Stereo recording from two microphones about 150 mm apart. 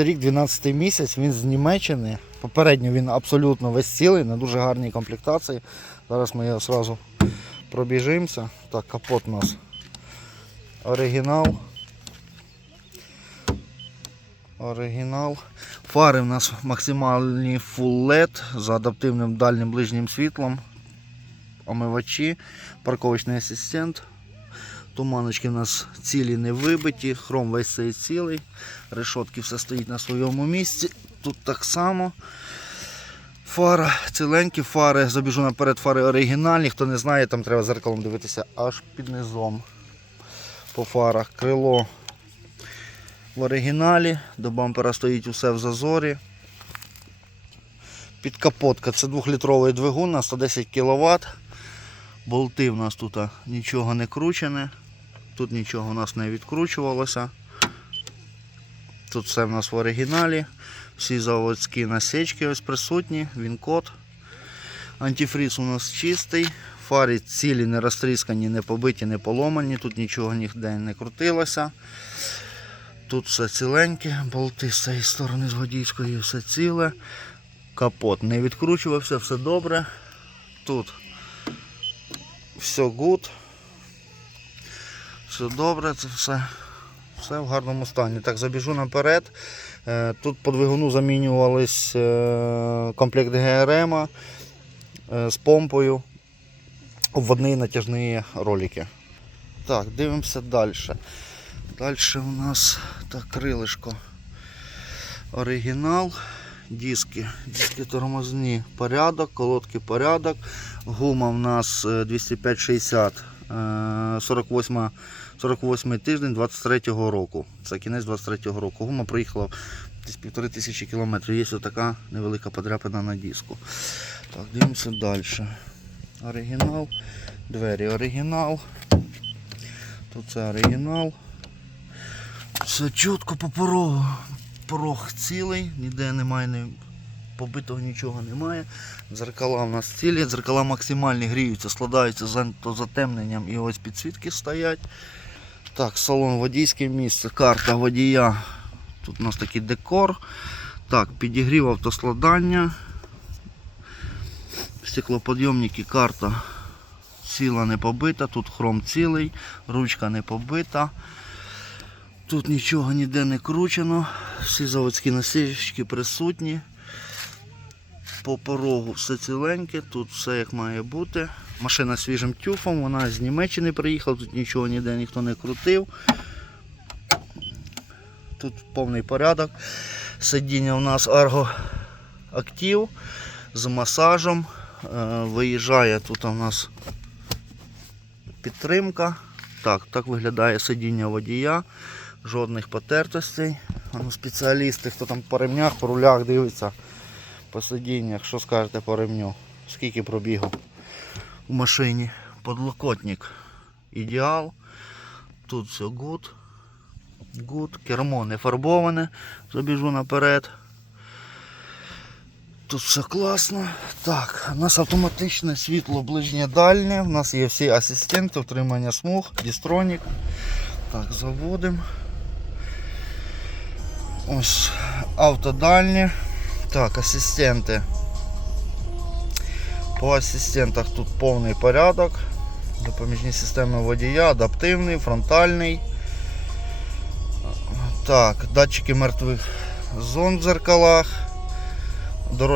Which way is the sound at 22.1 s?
5° right (ahead or behind).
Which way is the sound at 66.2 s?
5° right (ahead or behind).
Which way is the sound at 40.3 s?
5° right (ahead or behind).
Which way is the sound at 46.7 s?
Centre (ahead or behind).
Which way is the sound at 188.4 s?
20° right (ahead or behind).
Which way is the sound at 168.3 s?
Centre (ahead or behind).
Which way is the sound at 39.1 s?
20° left (ahead or behind).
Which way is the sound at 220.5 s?
10° right (ahead or behind).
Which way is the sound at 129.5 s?
5° left (ahead or behind).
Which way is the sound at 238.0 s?
Centre (ahead or behind).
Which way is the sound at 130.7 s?
5° left (ahead or behind).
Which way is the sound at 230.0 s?
Centre (ahead or behind).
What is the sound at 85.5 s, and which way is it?
Speech, centre (ahead or behind).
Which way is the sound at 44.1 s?
10° left (ahead or behind).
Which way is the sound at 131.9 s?
10° left (ahead or behind).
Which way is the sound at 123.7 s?
Centre (ahead or behind).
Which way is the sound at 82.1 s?
Centre (ahead or behind).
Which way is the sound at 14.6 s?
Centre (ahead or behind).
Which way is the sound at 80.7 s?
Centre (ahead or behind).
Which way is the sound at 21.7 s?
5° right (ahead or behind).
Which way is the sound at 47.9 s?
Centre (ahead or behind).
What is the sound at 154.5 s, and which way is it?
Speech, 5° left (ahead or behind).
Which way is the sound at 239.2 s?
10° left (ahead or behind).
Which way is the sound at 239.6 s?
Centre (ahead or behind).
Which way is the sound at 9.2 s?
5° right (ahead or behind).